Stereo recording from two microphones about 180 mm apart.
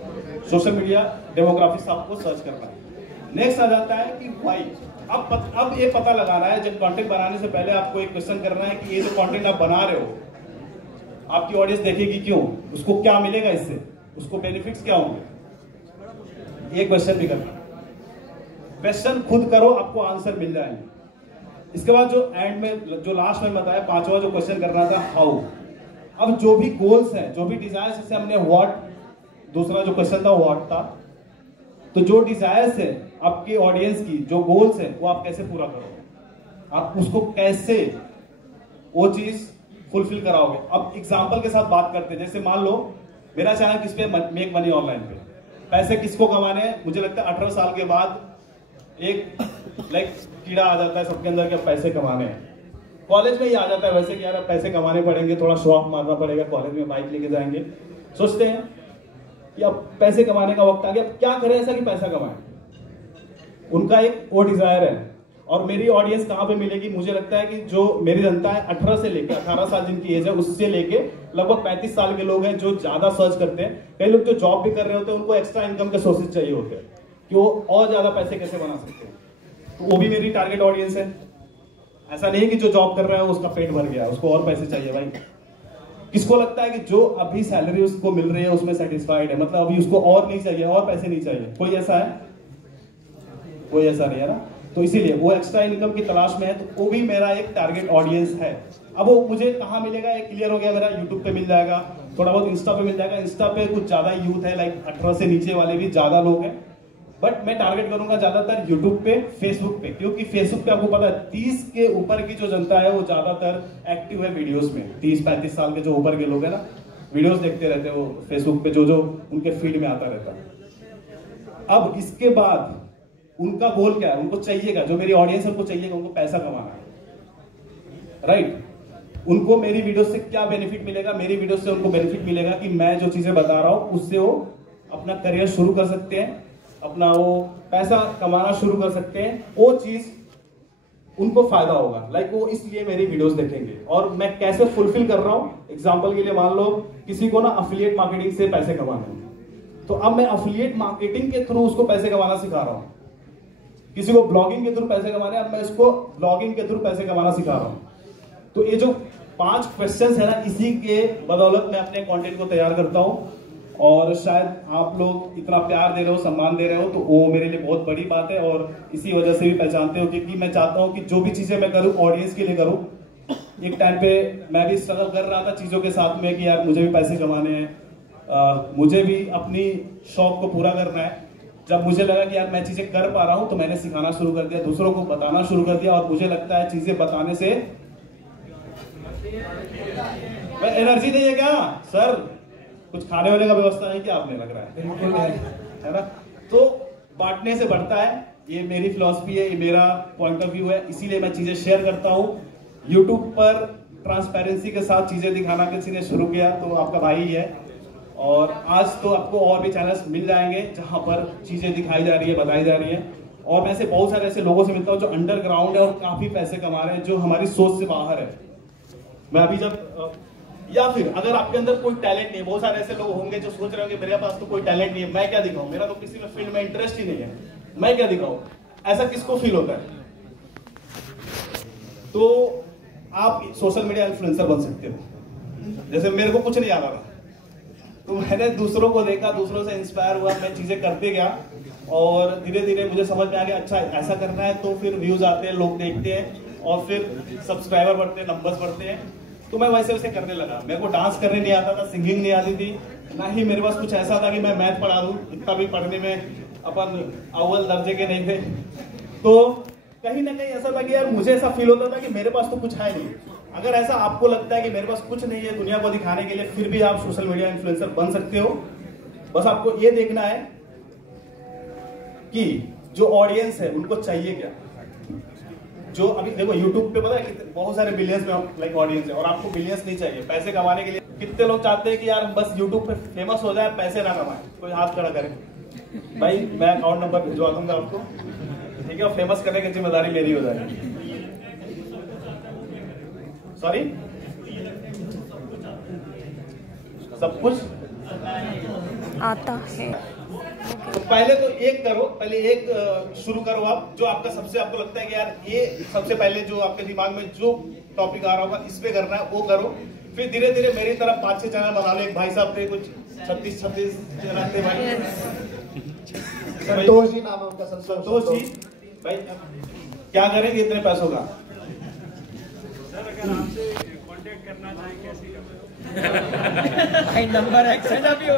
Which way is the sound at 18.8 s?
50° right (ahead or behind).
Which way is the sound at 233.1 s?
50° right (ahead or behind).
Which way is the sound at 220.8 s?
40° right (ahead or behind).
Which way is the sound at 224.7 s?
40° right (ahead or behind).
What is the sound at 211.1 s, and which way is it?
A man's voice, 50° right (ahead or behind).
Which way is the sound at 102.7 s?
45° right (ahead or behind).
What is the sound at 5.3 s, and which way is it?
A man's voice, 55° right (ahead or behind).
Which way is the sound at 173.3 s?
50° right (ahead or behind).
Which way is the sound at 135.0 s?
50° right (ahead or behind).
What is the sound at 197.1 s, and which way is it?
A man's voice, 55° right (ahead or behind).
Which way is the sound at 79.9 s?
55° right (ahead or behind).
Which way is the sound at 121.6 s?
55° right (ahead or behind).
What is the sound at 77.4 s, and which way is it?
A man's voice, 45° right (ahead or behind).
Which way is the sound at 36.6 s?
50° right (ahead or behind).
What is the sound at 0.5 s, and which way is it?
A man's voice, 45° right (ahead or behind).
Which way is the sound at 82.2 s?
60° right (ahead or behind).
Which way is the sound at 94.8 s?
50° right (ahead or behind).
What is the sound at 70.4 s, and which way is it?
A woman's voice, 40° right (ahead or behind).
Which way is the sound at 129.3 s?
55° right (ahead or behind).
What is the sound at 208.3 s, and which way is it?
A man's voice, 50° right (ahead or behind).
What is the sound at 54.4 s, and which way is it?
A man's voice, 45° right (ahead or behind).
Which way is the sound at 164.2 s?
50° right (ahead or behind).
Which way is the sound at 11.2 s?
50° right (ahead or behind).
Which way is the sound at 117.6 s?
55° right (ahead or behind).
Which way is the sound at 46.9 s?
50° right (ahead or behind).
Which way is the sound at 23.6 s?
55° right (ahead or behind).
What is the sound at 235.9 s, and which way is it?
A man's voice, 45° right (ahead or behind).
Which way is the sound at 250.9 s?
45° right (ahead or behind).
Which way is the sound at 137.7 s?
45° right (ahead or behind).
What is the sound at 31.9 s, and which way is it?
A man's voice, 45° right (ahead or behind).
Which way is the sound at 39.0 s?
50° right (ahead or behind).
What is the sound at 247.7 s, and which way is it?
A man's voice, 45° right (ahead or behind).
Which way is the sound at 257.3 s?
45° right (ahead or behind).